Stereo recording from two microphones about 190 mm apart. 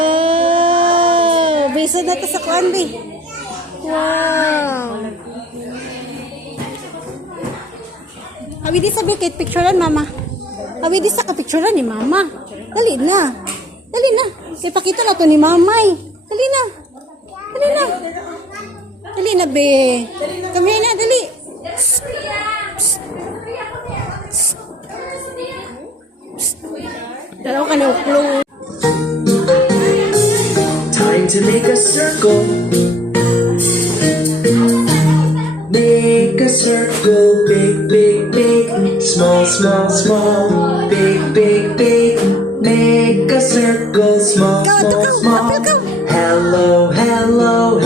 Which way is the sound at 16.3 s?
25° right (ahead or behind).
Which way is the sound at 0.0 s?
25° right (ahead or behind).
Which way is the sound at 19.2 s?
30° right (ahead or behind).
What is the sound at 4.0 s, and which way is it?
Speech, 10° left (ahead or behind).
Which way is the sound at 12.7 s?
20° right (ahead or behind).